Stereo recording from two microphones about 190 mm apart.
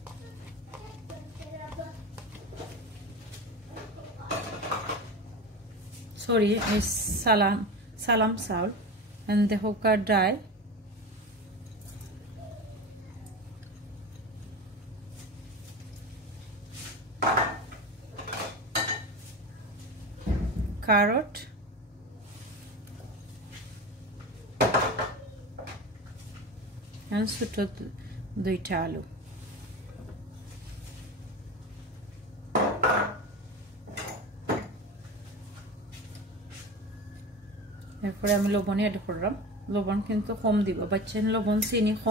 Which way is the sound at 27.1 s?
55° right (ahead or behind).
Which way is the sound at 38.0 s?
65° right (ahead or behind).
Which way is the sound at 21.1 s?
55° right (ahead or behind).